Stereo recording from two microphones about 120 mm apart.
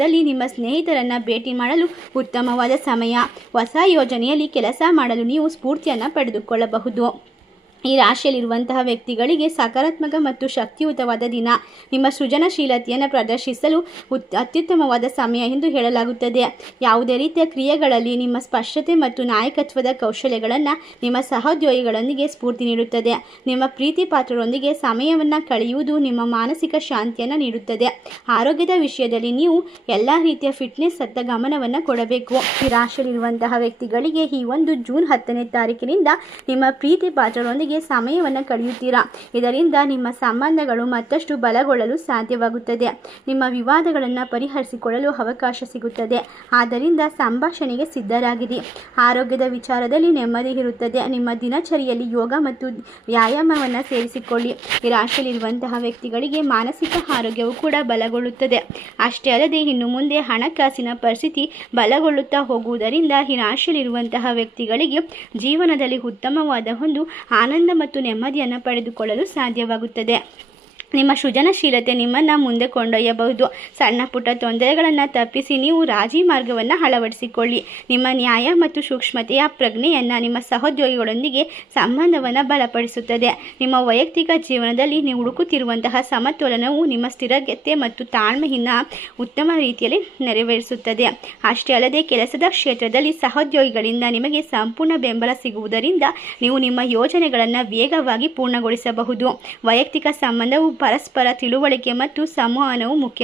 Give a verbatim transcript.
ನಿಮ್ಮ ಸ್ನೇಹಿತರನ್ನು ಭೇಟಿ ಮಾಡಲು ಉತ್ತಮವಾದ ಸಮಯ. ಹೊಸ ಯೋಜನೆಯಲ್ಲಿ ಕೆಲಸ ಮಾಡಲು ನೀವು ಸ್ಫೂರ್ತಿಯನ್ನು ಪಡೆದುಕೊಳ್ಳಬಹುದು. ಈ ರಾಶಿಯಲ್ಲಿರುವಂತಹ ವ್ಯಕ್ತಿಗಳಿಗೆ ಸಕಾರಾತ್ಮಕ ಮತ್ತು ಶಕ್ತಿಯುತವಾದ ದಿನ. ನಿಮ್ಮ ಸೃಜನಶೀಲತೆಯನ್ನು ಪ್ರದರ್ಶಿಸಲು ಉತ್ ಅತ್ಯುತ್ತಮವಾದ ಸಮಯ ಎಂದು ಹೇಳಲಾಗುತ್ತದೆ. ಯಾವುದೇ ರೀತಿಯ ಕ್ರಿಯೆಗಳಲ್ಲಿ ನಿಮ್ಮ ಸ್ಪಷ್ಟತೆ ಮತ್ತು ನಾಯಕತ್ವದ ಕೌಶಲ್ಯಗಳನ್ನು ನಿಮ್ಮ ಸಹೋದ್ಯೋಗಿಗಳೊಂದಿಗೆ ಸ್ಫೂರ್ತಿ ನೀಡುತ್ತದೆ. ನಿಮ್ಮ ಪ್ರೀತಿ ಪಾತ್ರರೊಂದಿಗೆ ಸಮಯವನ್ನು ಕಳೆಯುವುದು ನಿಮ್ಮ ಮಾನಸಿಕ ಶಾಂತಿಯನ್ನು ನೀಡುತ್ತದೆ. ಆರೋಗ್ಯದ ವಿಷಯದಲ್ಲಿ ನೀವು ಎಲ್ಲ ರೀತಿಯ ಫಿಟ್ನೆಸ್ ಅತ್ತ ಗಮನವನ್ನು ಕೊಡಬೇಕು. ಈ ರಾಶಿಯಲ್ಲಿರುವಂತಹ ವ್ಯಕ್ತಿಗಳಿಗೆ ಈ ಒಂದು ಜೂನ್ ಹತ್ತನೇ ತಾರೀಕಿನಿಂದ ನಿಮ್ಮ ಪ್ರೀತಿ ಪಾತ್ರರೊಂದಿಗೆ ಸಮಯವನ್ನು ಕಳೆಯುತ್ತೀರಾ. ಇದರಿಂದ ನಿಮ್ಮ ಸಂಬಂಧಗಳು ಮತ್ತಷ್ಟು ಬಲಗೊಳ್ಳಲು ಸಾಧ್ಯವಾಗುತ್ತದೆ. ನಿಮ್ಮ ವಿವಾದಗಳನ್ನು ಪರಿಹರಿಸಿಕೊಳ್ಳಲು ಅವಕಾಶ ಸಿಗುತ್ತದೆ. ಆದ್ದರಿಂದ ಸಂಭಾಷಣೆಗೆ ಸಿದ್ಧರಾಗಿರಿ. ಆರೋಗ್ಯದ ವಿಚಾರದಲ್ಲಿ ನೆಮ್ಮದಿ ಇರುತ್ತದೆ. ನಿಮ್ಮ ದಿನಚರಿಯಲ್ಲಿ ಯೋಗ ಮತ್ತು ವ್ಯಾಯಾಮವನ್ನು ಸೇರಿಸಿಕೊಳ್ಳಿ. ಈ ರಾಶಿಯಲ್ಲಿರುವಂತಹ ವ್ಯಕ್ತಿಗಳಿಗೆ ಮಾನಸಿಕ ಆರೋಗ್ಯವು ಕೂಡ ಬಲಗೊಳ್ಳುತ್ತದೆ. ಅಷ್ಟೇ ಅಲ್ಲದೆ ಇನ್ನು ಮುಂದೆ ಹಣಕಾಸಿನ ಪರಿಸ್ಥಿತಿ ಬಲಗೊಳ್ಳುತ್ತಾ ಹೋಗುವುದರಿಂದ ಈ ರಾಶಿಯಲ್ಲಿರುವಂತಹ ವ್ಯಕ್ತಿಗಳಿಗೆ ಜೀವನದಲ್ಲಿ ಉತ್ತಮವಾದ ಒಂದು ಆನಂದ ಮತ್ತು ನೆಮ್ಮದಿಯನ್ನು ಪಡೆದುಕೊಳ್ಳಲು ಸಾಧ್ಯವಾಗುತ್ತದೆ. ನಿಮ್ಮ ಸೃಜನಶೀಲತೆ ನಿಮ್ಮನ್ನು ಮುಂದೆ ಕೊಂಡೊಯ್ಯಬಹುದು. ಸಣ್ಣ ಪುಟ್ಟ ತೊಂದರೆಗಳನ್ನು ತಪ್ಪಿಸಿ ನೀವು ರಾಜಿ ಮಾರ್ಗವನ್ನು ಅಳವಡಿಸಿಕೊಳ್ಳಿ. ನಿಮ್ಮ ನ್ಯಾಯ ಮತ್ತು ಸೂಕ್ಷ್ಮತೆಯ ಪ್ರಜ್ಞೆಯನ್ನು ನಿಮ್ಮ ಸಹೋದ್ಯೋಗಿಗಳೊಂದಿಗೆ ಸಂಬಂಧವನ್ನು ಬಲಪಡಿಸುತ್ತದೆ. ನಿಮ್ಮ ವೈಯಕ್ತಿಕ ಜೀವನದಲ್ಲಿ ನೀವು ಹುಡುಕುತ್ತಿರುವಂತಹ ಸಮತೋಲನವು ನಿಮ್ಮ ಸ್ಥಿರತೆ ಮತ್ತು ತಾಳ್ಮೆಯಿಂದ ಉತ್ತಮ ರೀತಿಯಲ್ಲಿ ನೆರವೇರಿಸುತ್ತದೆ. ಅಷ್ಟೇ ಅಲ್ಲದೆ ಕೆಲಸದ ಕ್ಷೇತ್ರದಲ್ಲಿ ಸಹೋದ್ಯೋಗಿಗಳಿಂದ ನಿಮಗೆ ಸಂಪೂರ್ಣ ಬೆಂಬಲ ಸಿಗುವುದರಿಂದ ನೀವು ನಿಮ್ಮ ಯೋಜನೆಗಳನ್ನು ವೇಗವಾಗಿ ಪೂರ್ಣಗೊಳಿಸಬಹುದು. ವೈಯಕ್ತಿಕ ಸಂಬಂಧವು ಪರಸ್ಪರ ತಿಳುವಳಿಕೆ ಮತ್ತು ಸಂವಹನವು ಮುಖ್ಯ.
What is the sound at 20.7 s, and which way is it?
Speech, centre (ahead or behind).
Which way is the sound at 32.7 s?
15° left (ahead or behind).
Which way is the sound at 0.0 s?
Centre (ahead or behind).